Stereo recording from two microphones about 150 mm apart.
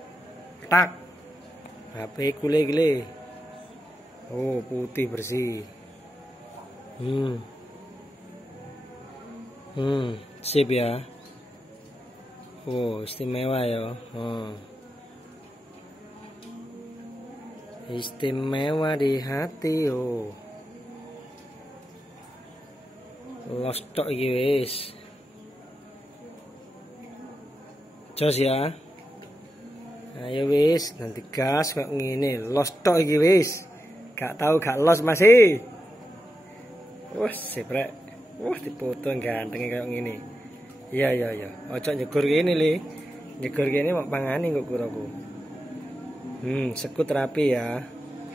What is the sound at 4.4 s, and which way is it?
Speech, 15° left (ahead or behind).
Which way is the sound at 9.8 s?
35° left (ahead or behind).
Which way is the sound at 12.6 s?
35° left (ahead or behind).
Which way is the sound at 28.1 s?
45° left (ahead or behind).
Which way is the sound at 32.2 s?
20° left (ahead or behind).